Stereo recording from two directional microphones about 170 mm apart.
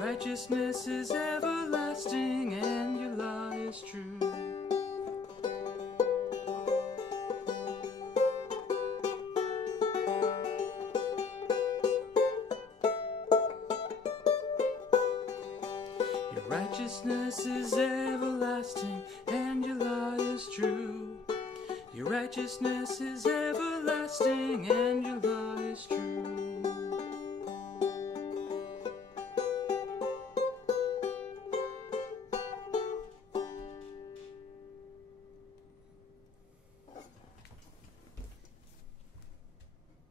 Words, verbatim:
Righteousness is everlasting and your law is true. Your righteousness is everlasting and your law is true. Your righteousness is everlasting and your law is true.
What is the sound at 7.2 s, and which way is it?
Music, 25° left (ahead or behind).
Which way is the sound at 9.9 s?
45° left (ahead or behind).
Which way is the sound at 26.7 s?
20° left (ahead or behind).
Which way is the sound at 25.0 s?
45° left (ahead or behind).